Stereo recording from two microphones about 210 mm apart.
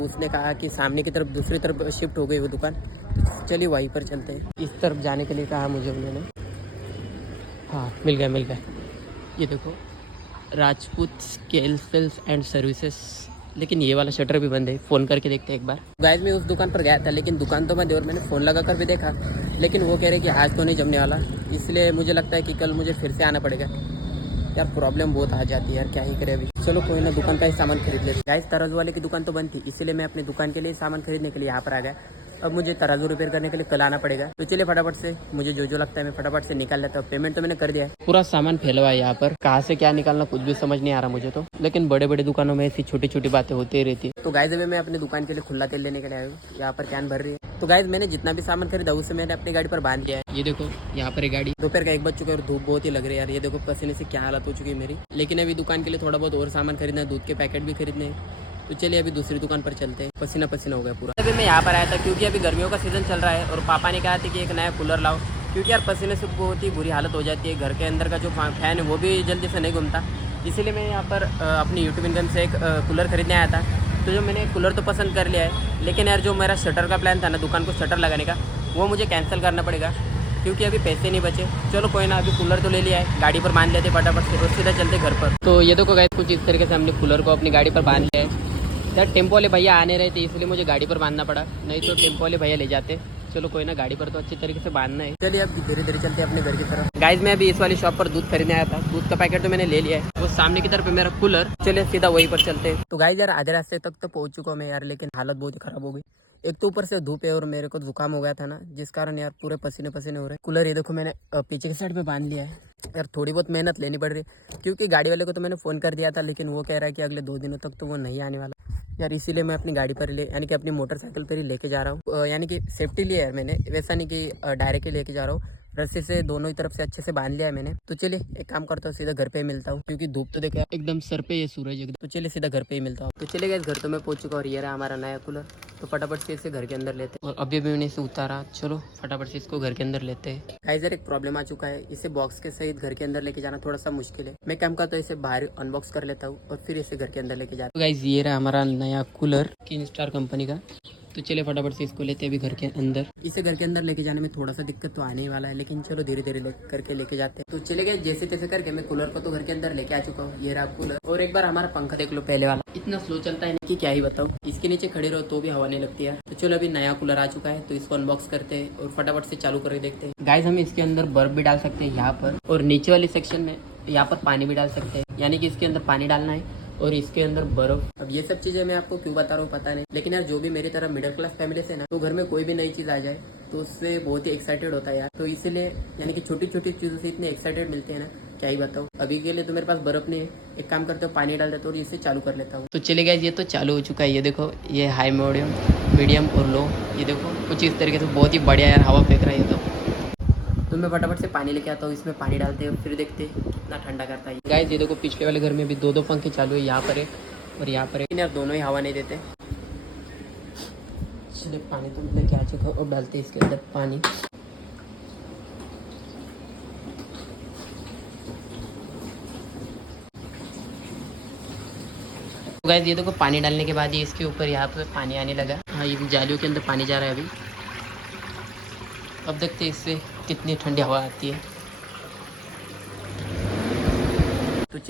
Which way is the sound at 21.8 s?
20° left (ahead or behind).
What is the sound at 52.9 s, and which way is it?
Speech, 25° left (ahead or behind).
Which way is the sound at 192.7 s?
5° right (ahead or behind).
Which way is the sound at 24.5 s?
20° left (ahead or behind).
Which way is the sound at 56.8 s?
20° left (ahead or behind).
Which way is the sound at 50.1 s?
Centre (ahead or behind).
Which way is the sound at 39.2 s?
5° left (ahead or behind).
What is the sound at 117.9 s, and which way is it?
Speech, 15° left (ahead or behind).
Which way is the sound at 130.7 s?
Centre (ahead or behind).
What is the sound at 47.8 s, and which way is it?
Speech, 15° left (ahead or behind).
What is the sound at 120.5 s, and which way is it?
Speech, 15° left (ahead or behind).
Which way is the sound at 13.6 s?
5° left (ahead or behind).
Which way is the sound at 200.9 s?
Centre (ahead or behind).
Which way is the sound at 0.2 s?
15° left (ahead or behind).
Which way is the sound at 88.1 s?
25° right (ahead or behind).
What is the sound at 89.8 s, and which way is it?
Speech, 20° right (ahead or behind).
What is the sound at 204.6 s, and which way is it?
Speech, 25° right (ahead or behind).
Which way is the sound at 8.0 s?
5° left (ahead or behind).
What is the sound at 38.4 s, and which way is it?
A man's voice, 25° right (ahead or behind).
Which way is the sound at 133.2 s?
Centre (ahead or behind).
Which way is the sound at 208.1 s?
5° right (ahead or behind).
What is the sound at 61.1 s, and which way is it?
Speech, 5° left (ahead or behind).